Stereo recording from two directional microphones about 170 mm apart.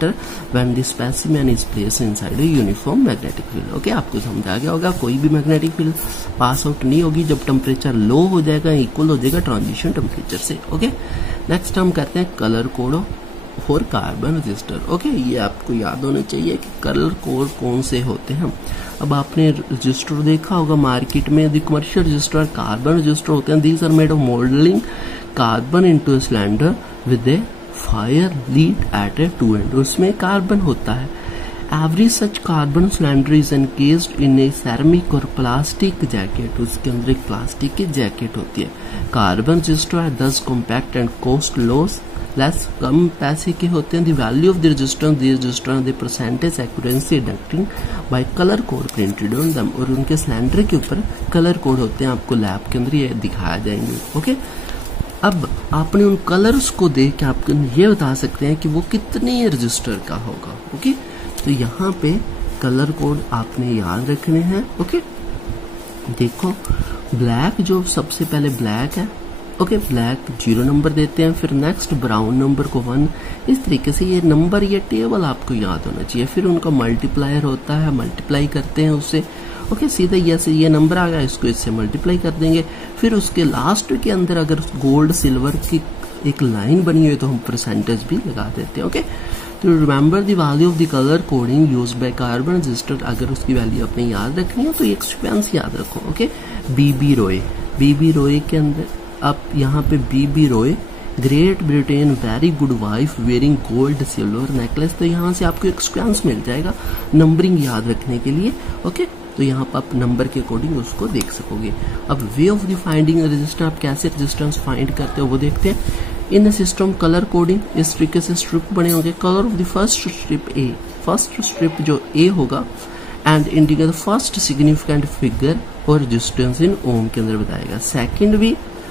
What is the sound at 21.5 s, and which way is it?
Speech, 10° left (ahead or behind).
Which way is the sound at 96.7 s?
10° left (ahead or behind).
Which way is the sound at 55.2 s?
10° left (ahead or behind).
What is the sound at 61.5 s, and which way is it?
A man's voice, 15° left (ahead or behind).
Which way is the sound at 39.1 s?
10° left (ahead or behind).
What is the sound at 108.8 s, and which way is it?
Speech, centre (ahead or behind).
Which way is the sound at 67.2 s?
10° left (ahead or behind).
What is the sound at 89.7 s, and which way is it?
Speech, 5° left (ahead or behind).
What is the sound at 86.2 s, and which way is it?
Speech, 15° left (ahead or behind).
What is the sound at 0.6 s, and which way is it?
Speech, 10° left (ahead or behind).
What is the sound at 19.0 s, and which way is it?
Speech, 5° left (ahead or behind).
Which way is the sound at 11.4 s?
Centre (ahead or behind).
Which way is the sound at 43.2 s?
Centre (ahead or behind).